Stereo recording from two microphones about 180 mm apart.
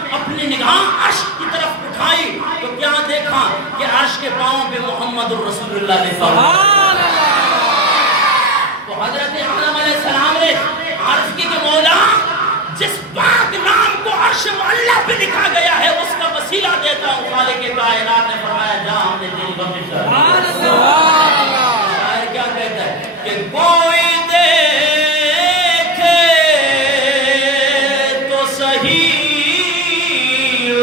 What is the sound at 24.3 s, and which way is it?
Music, centre (ahead or behind).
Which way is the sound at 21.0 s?
25° right (ahead or behind).